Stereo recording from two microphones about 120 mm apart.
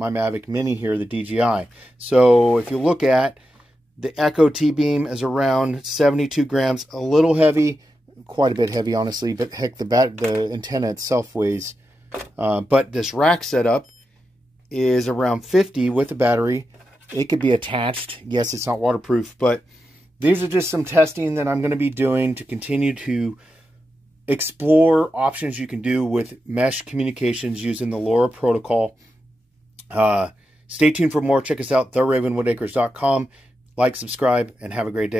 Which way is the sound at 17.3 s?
40° right (ahead or behind).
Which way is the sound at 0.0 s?
20° right (ahead or behind).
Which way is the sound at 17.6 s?
45° right (ahead or behind).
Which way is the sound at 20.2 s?
15° right (ahead or behind).